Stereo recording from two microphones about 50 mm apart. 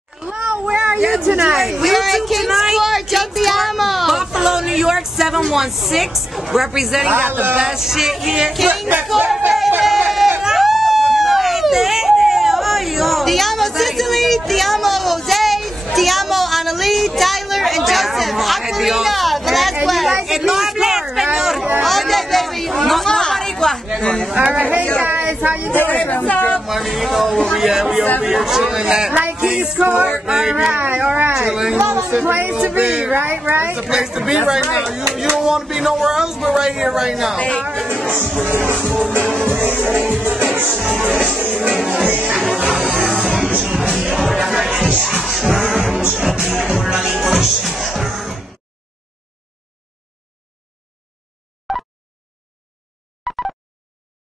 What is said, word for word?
Hello, where are you tonight? We're at Kingsport, Joe Diamo. Buffalo, New York, seven one six. Representing, got the best shit here. Kingsport, baby. Diamo Sicily, Diamo Jose, Diamo Annalie, Tyler, and Joseph. Aquilina, Velasquez. All day, baby. All right, hey guys, how you doing? What's up? We over here chilling at like Kingsport. All right, all right. Place to be, right, right? It's a place to be right now. You, you don't want to be nowhere else but right here right now.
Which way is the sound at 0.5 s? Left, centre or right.
Right.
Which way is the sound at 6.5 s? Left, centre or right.
Centre.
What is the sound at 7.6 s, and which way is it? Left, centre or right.
Music, centre.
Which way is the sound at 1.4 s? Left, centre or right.
Centre.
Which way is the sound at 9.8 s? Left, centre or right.
Centre.